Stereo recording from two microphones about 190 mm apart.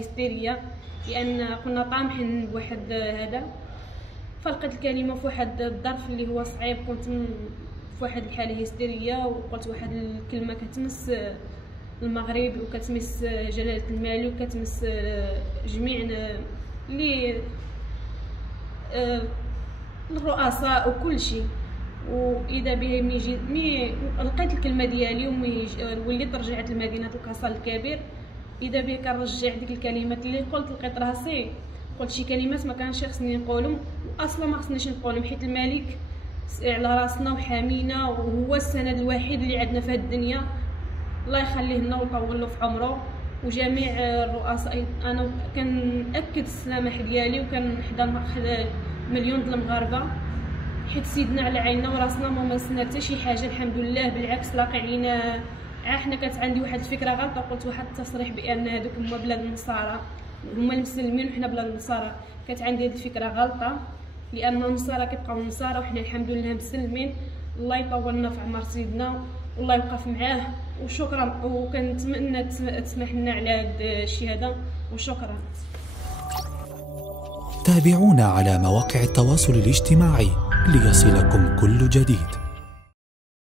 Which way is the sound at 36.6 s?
30° left (ahead or behind).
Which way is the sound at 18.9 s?
25° left (ahead or behind).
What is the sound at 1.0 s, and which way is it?
A woman's voice, 25° left (ahead or behind).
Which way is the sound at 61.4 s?
25° left (ahead or behind).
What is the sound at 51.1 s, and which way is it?
A woman's voice, 25° left (ahead or behind).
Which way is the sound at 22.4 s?
25° left (ahead or behind).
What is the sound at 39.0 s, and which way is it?
A woman's voice, 30° left (ahead or behind).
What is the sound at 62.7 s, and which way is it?
A woman's voice, 25° left (ahead or behind).